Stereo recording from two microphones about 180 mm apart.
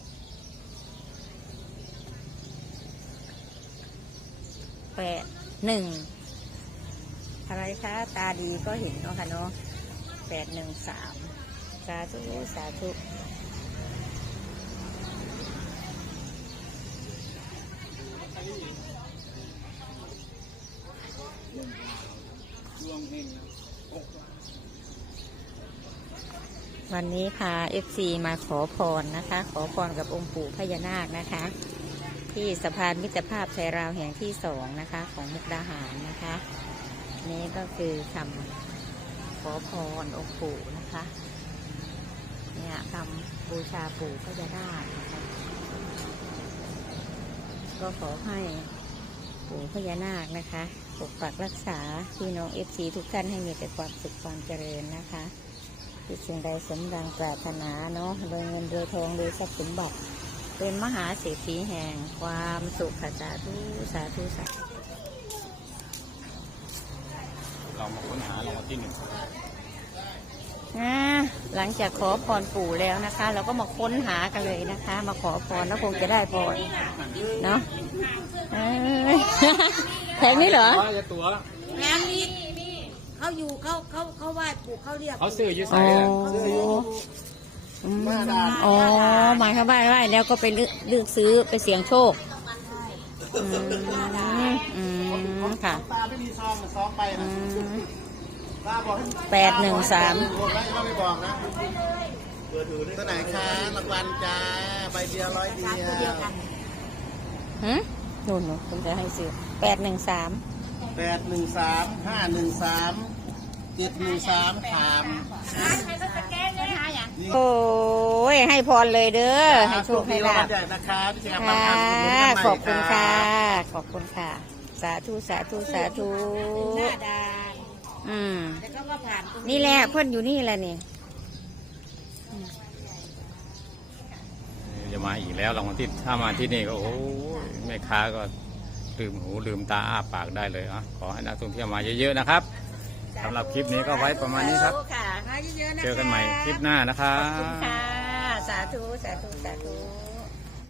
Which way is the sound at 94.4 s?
Centre (ahead or behind).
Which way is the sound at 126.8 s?
40° left (ahead or behind).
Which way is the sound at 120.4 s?
10° left (ahead or behind).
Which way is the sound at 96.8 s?
Centre (ahead or behind).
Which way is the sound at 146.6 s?
10° right (ahead or behind).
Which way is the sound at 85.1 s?
40° right (ahead or behind).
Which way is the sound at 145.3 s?
55° left (ahead or behind).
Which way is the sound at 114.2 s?
35° right (ahead or behind).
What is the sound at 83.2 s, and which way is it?
A woman's voice, centre (ahead or behind).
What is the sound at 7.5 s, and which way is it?
Speech, 10° left (ahead or behind).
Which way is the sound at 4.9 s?
5° left (ahead or behind).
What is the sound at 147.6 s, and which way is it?
Sheep, 5° left (ahead or behind).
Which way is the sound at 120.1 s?
10° right (ahead or behind).